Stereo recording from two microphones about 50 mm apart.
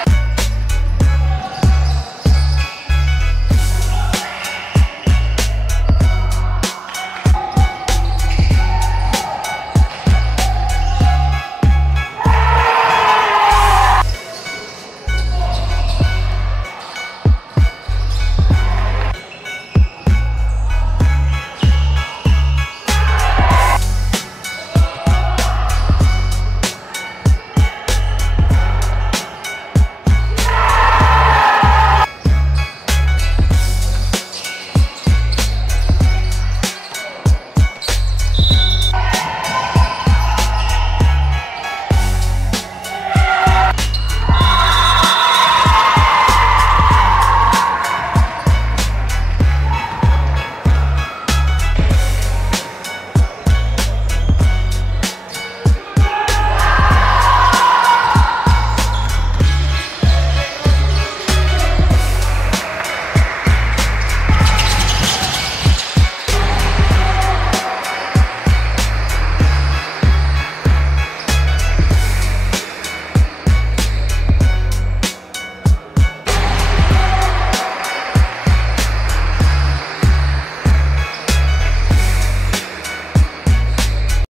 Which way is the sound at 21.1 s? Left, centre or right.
Centre.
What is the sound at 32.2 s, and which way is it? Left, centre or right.
Music, centre.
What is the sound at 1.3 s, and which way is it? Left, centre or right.
Music, centre.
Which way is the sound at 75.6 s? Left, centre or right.
Centre.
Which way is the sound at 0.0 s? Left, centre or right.
Centre.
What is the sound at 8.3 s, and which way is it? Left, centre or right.
Music, centre.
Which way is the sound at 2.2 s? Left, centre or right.
Centre.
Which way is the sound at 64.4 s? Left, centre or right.
Right.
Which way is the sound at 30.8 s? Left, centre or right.
Centre.